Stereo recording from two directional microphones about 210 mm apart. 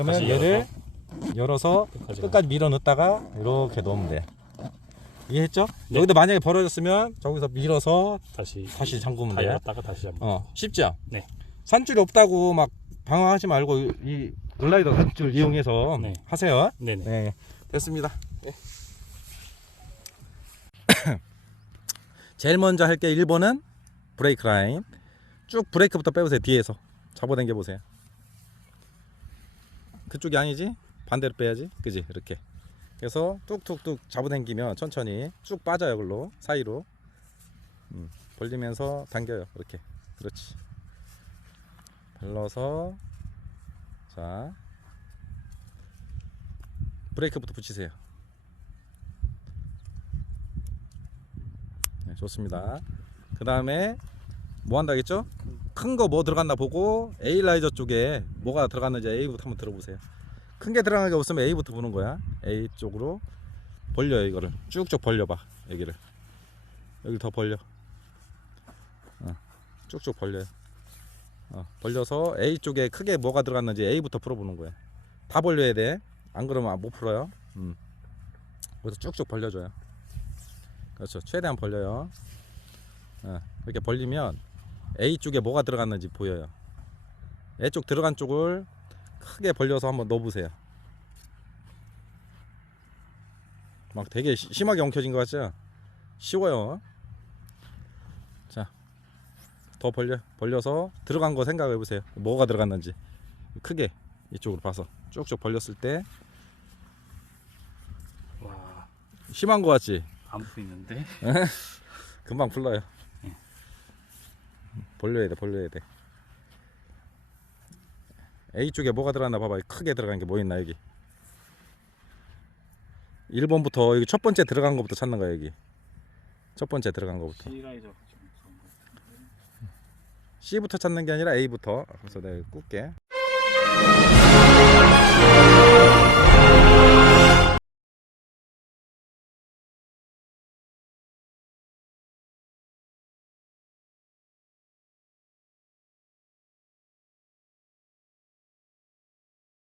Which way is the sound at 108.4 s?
40° left (ahead or behind).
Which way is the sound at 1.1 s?
Centre (ahead or behind).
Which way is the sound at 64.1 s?
30° left (ahead or behind).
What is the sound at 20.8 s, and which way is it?
Cough, 5° left (ahead or behind).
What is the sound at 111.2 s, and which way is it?
Speech, 20° left (ahead or behind).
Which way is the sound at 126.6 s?
25° left (ahead or behind).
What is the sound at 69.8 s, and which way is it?
Speech, 30° left (ahead or behind).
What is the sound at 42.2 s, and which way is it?
Speech, 25° left (ahead or behind).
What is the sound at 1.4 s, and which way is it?
Speech, 25° left (ahead or behind).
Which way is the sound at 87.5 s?
30° left (ahead or behind).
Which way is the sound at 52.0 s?
30° left (ahead or behind).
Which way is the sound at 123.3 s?
25° left (ahead or behind).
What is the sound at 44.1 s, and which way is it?
Speech, 25° left (ahead or behind).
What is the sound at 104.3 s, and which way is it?
Speech, 30° left (ahead or behind).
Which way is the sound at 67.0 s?
30° left (ahead or behind).